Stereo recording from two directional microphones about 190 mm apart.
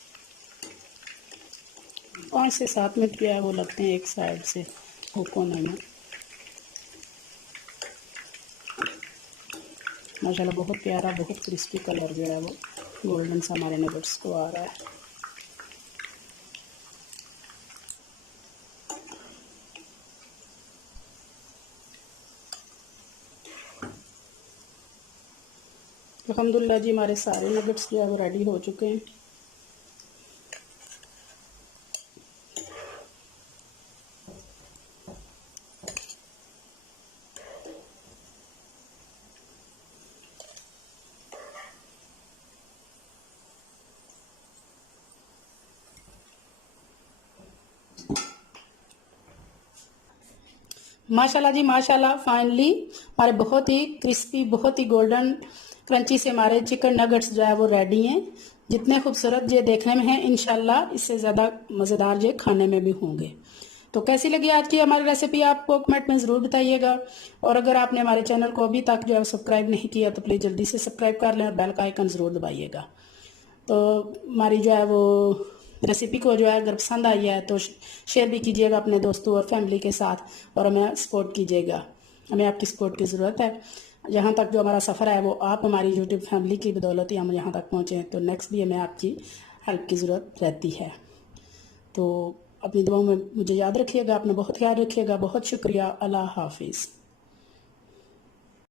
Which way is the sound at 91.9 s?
30° left (ahead or behind).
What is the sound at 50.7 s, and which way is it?
Speech, 30° left (ahead or behind).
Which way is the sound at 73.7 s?
30° left (ahead or behind).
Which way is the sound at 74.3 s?
30° left (ahead or behind).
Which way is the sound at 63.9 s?
30° left (ahead or behind).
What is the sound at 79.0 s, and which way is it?
Speech, 30° left (ahead or behind).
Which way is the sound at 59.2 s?
30° left (ahead or behind).